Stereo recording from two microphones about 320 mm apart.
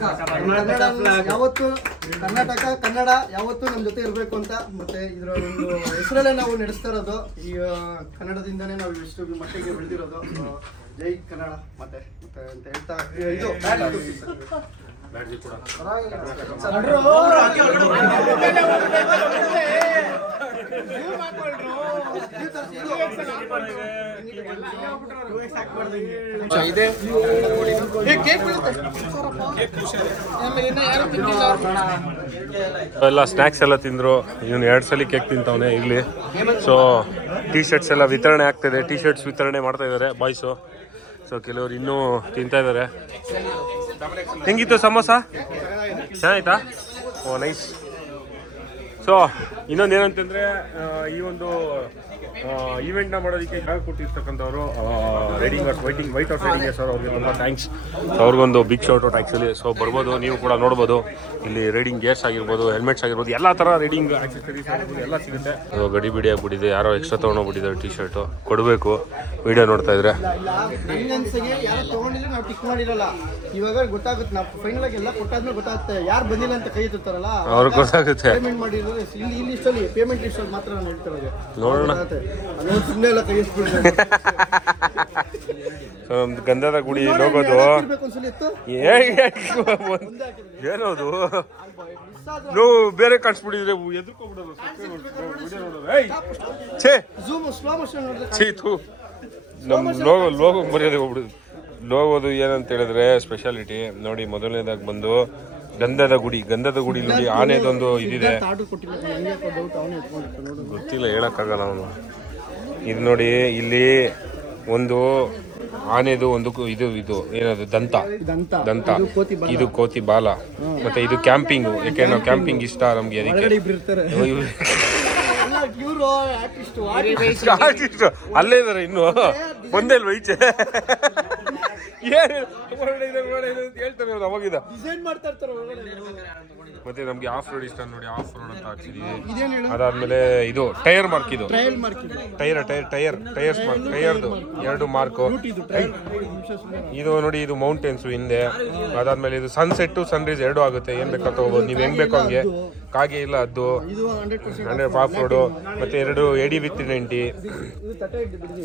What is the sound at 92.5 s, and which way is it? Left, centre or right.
A man's voice, centre.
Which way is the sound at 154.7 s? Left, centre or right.
Centre.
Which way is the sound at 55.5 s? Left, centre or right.
Centre.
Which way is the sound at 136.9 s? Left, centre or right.
Centre.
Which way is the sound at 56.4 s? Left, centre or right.
Centre.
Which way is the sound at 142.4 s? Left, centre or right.
Centre.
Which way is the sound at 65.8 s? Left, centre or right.
Centre.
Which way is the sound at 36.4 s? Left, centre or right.
Left.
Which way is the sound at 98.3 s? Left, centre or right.
Centre.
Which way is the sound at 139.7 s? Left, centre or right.
Centre.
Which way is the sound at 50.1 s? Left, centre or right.
Left.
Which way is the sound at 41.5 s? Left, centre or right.
Centre.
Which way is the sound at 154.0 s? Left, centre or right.
Right.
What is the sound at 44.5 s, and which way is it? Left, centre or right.
A man's voice, centre.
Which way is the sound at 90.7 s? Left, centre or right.
Centre.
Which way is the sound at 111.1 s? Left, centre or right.
Centre.